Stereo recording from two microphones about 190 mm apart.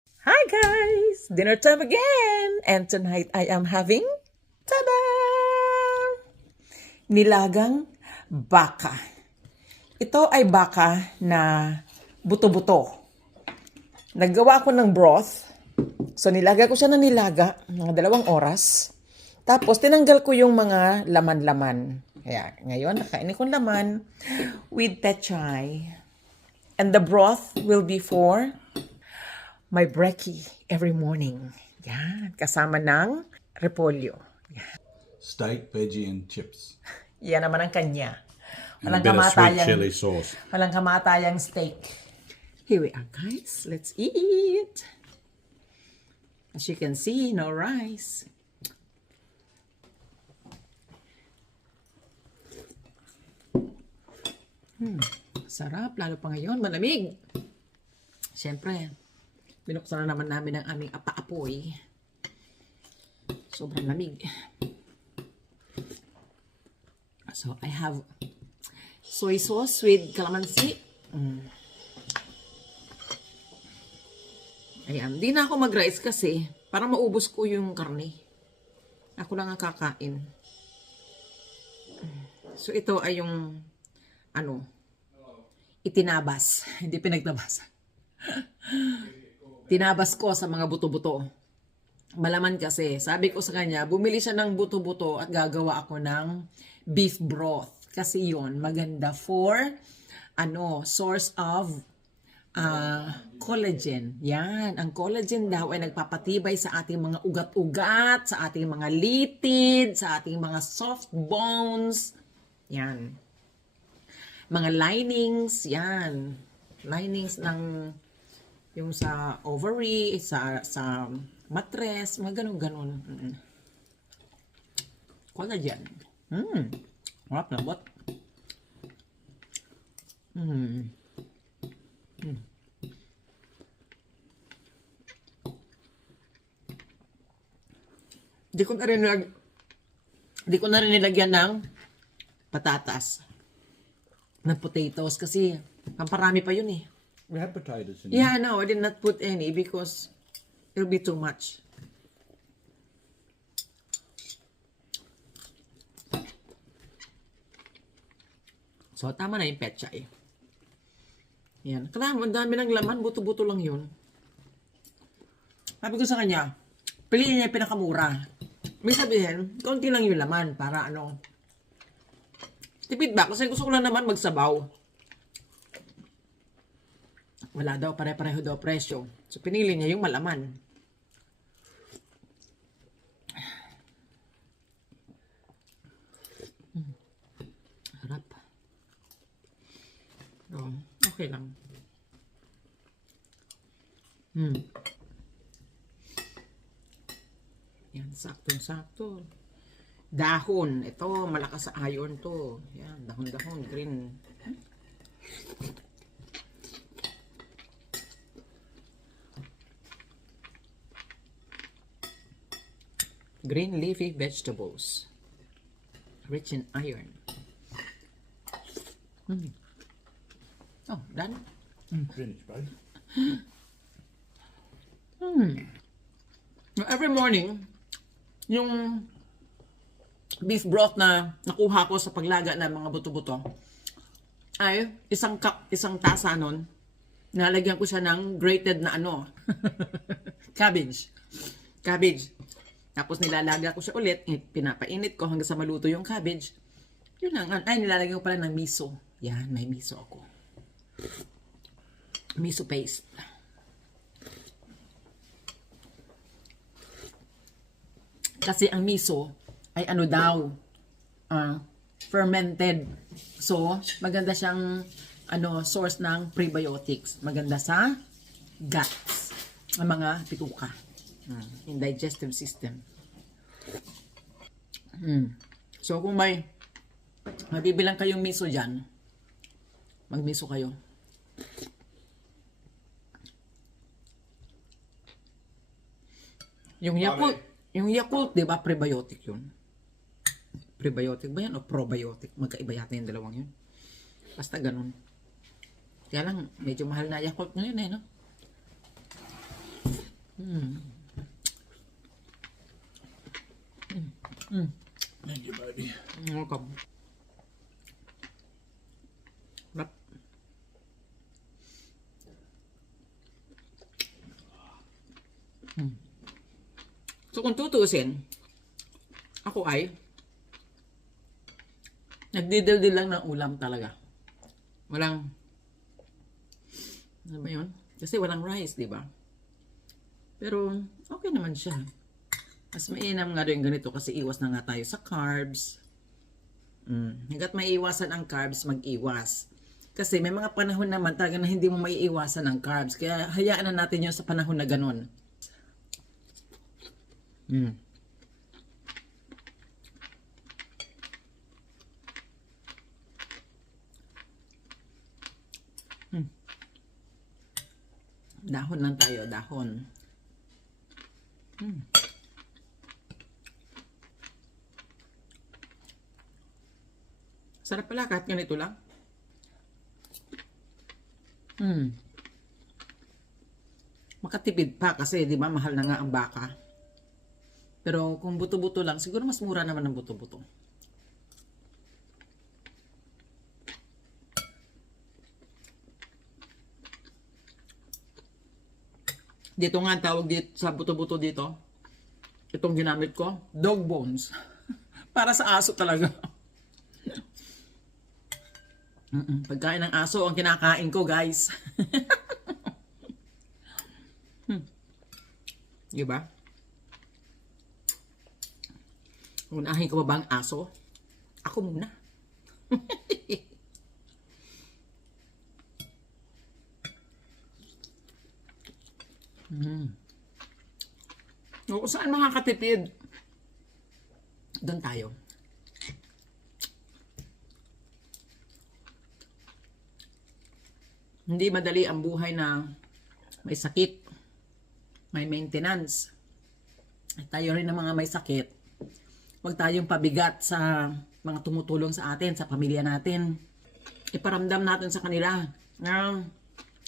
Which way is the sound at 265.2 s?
15° right (ahead or behind).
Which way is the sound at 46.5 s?
10° right (ahead or behind).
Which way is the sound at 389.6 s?
10° right (ahead or behind).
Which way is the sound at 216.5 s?
10° right (ahead or behind).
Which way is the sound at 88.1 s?
15° right (ahead or behind).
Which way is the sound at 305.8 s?
25° right (ahead or behind).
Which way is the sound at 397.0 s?
10° right (ahead or behind).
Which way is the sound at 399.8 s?
10° right (ahead or behind).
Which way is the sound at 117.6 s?
15° right (ahead or behind).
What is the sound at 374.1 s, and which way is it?
Speech, 10° right (ahead or behind).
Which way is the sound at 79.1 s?
10° right (ahead or behind).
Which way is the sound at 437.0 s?
15° right (ahead or behind).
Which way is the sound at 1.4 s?
10° right (ahead or behind).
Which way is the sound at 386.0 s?
10° right (ahead or behind).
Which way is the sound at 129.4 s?
15° right (ahead or behind).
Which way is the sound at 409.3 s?
10° right (ahead or behind).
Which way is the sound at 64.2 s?
10° right (ahead or behind).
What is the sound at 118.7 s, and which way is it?
Speech, 15° right (ahead or behind).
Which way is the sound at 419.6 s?
15° right (ahead or behind).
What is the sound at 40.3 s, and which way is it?
Speech, 15° left (ahead or behind).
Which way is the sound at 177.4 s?
10° right (ahead or behind).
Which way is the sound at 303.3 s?
10° right (ahead or behind).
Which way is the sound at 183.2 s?
10° right (ahead or behind).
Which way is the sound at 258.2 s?
10° right (ahead or behind).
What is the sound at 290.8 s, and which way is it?
Speech, 10° right (ahead or behind).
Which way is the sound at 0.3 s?
10° right (ahead or behind).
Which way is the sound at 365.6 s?
15° right (ahead or behind).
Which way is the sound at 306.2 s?
5° right (ahead or behind).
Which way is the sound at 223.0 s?
10° right (ahead or behind).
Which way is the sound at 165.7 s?
15° right (ahead or behind).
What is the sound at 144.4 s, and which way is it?
Speech, 10° right (ahead or behind).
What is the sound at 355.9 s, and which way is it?
Typing, 10° right (ahead or behind).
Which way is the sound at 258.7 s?
15° right (ahead or behind).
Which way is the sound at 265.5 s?
15° right (ahead or behind).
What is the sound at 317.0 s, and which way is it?
Speech, 10° right (ahead or behind).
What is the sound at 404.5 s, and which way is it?
Speech, 5° right (ahead or behind).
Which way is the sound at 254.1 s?
10° right (ahead or behind).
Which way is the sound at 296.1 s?
10° right (ahead or behind).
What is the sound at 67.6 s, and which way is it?
A woman's voice, 10° right (ahead or behind).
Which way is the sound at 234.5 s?
15° right (ahead or behind).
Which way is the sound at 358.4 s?
10° right (ahead or behind).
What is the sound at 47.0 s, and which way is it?
Speech, 10° right (ahead or behind).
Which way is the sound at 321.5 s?
10° right (ahead or behind).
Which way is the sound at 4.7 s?
5° right (ahead or behind).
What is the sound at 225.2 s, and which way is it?
Speech, 10° right (ahead or behind).